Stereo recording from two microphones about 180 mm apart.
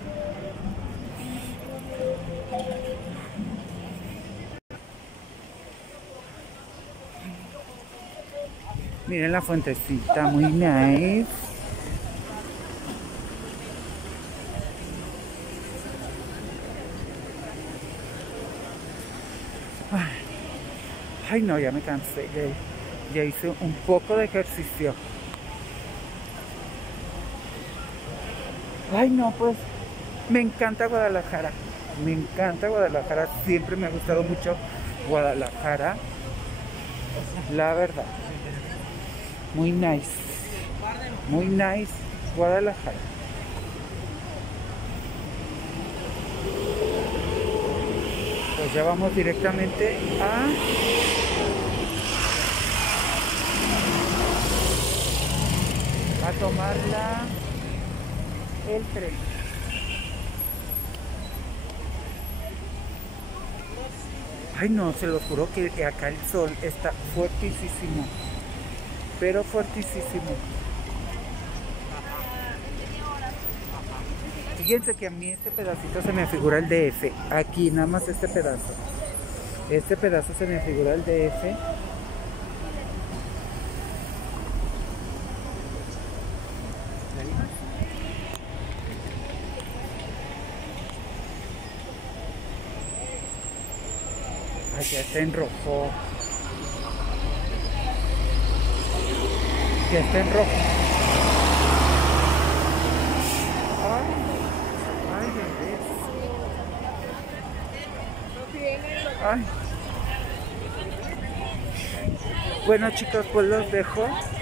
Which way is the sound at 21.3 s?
Centre (ahead or behind).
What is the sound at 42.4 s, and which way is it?
Speech, 10° left (ahead or behind).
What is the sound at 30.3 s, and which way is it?
Speech, 5° left (ahead or behind).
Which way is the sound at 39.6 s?
20° left (ahead or behind).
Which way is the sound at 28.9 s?
20° left (ahead or behind).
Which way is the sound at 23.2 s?
10° left (ahead or behind).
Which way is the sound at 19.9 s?
5° right (ahead or behind).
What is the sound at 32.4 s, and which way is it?
Speech, 5° left (ahead or behind).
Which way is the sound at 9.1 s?
5° left (ahead or behind).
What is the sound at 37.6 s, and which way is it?
Speech, 15° left (ahead or behind).